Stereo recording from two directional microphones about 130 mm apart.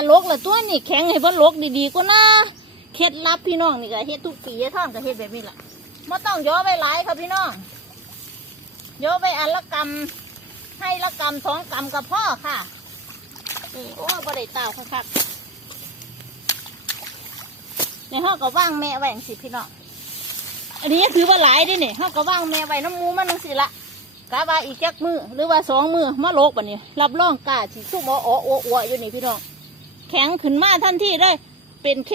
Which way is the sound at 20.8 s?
60° right (ahead or behind).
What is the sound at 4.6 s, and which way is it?
Speech, 15° right (ahead or behind).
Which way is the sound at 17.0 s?
30° left (ahead or behind).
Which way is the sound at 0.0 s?
35° right (ahead or behind).